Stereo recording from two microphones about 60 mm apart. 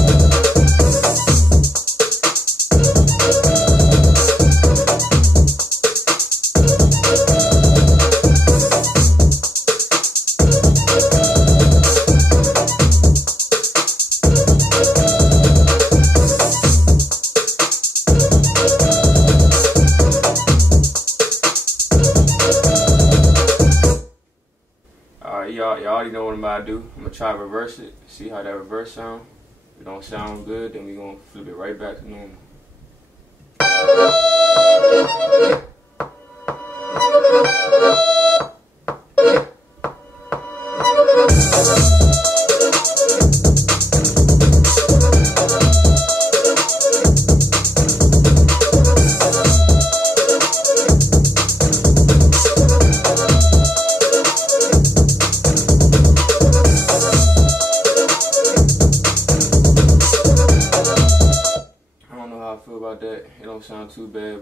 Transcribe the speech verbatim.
Y'all already know what I'm about to do. I'm gonna try to reverse it, see how that reverse sound. If it don't sound good, then we're gonna flip it right back to normal. That. It don't sound too bad.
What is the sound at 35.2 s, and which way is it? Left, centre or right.
Music, left.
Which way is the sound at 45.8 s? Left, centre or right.
Centre.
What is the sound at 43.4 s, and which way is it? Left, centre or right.
Music, left.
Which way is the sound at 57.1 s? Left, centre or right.
Centre.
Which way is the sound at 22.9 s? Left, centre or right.
Centre.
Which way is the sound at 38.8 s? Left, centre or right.
Left.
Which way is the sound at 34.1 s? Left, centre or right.
Centre.